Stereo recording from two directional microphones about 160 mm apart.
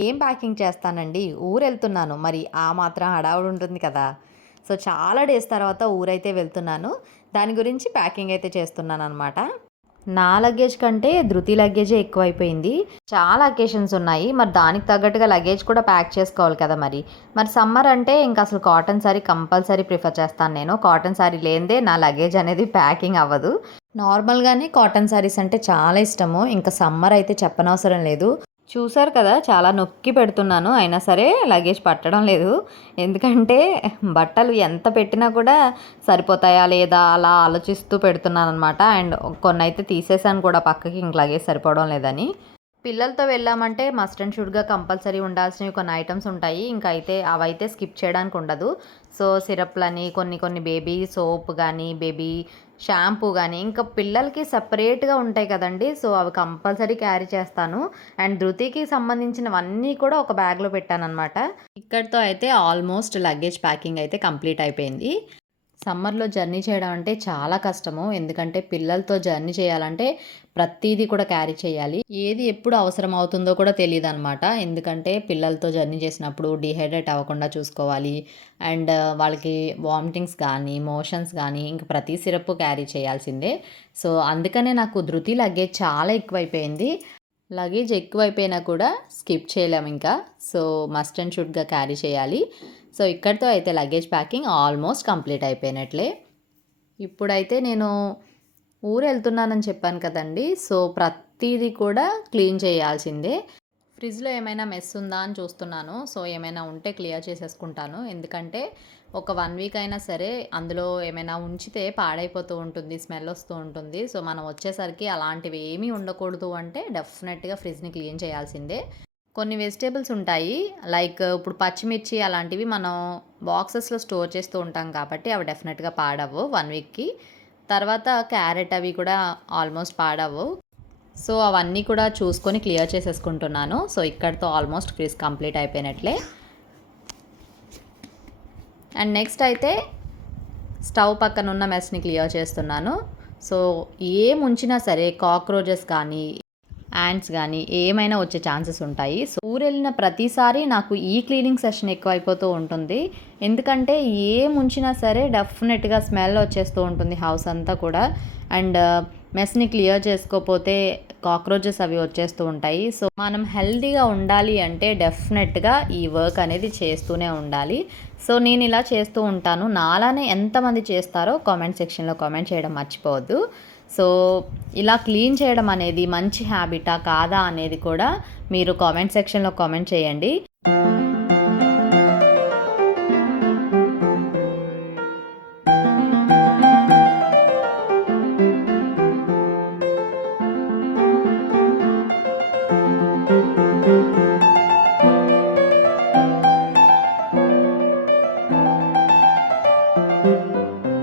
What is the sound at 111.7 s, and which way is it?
A woman's voice, 30° left (ahead or behind).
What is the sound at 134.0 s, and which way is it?
A woman's voice, 30° left (ahead or behind).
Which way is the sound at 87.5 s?
30° left (ahead or behind).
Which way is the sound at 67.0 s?
20° left (ahead or behind).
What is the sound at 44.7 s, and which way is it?
A woman's voice, 25° left (ahead or behind).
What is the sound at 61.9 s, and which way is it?
Speech, 45° left (ahead or behind).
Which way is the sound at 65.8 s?
20° left (ahead or behind).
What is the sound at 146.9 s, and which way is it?
A woman's voice, 15° left (ahead or behind).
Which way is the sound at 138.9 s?
25° left (ahead or behind).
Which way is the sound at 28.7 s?
40° left (ahead or behind).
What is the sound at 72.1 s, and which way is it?
A woman's voice, 60° left (ahead or behind).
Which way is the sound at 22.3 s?
25° left (ahead or behind).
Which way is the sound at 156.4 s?
15° left (ahead or behind).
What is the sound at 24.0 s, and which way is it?
Speech, 60° left (ahead or behind).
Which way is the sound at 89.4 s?
30° left (ahead or behind).